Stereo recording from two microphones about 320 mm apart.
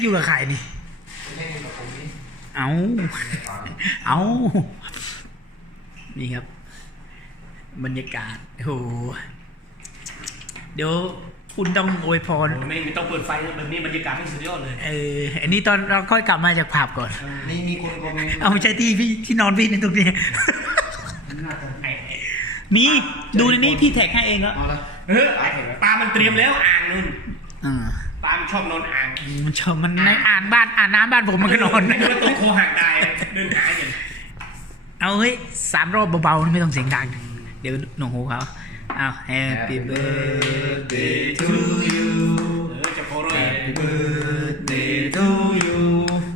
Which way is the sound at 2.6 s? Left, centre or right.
Centre.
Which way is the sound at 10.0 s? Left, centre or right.
Centre.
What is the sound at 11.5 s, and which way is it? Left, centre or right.
Speech, left.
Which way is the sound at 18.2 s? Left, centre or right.
Centre.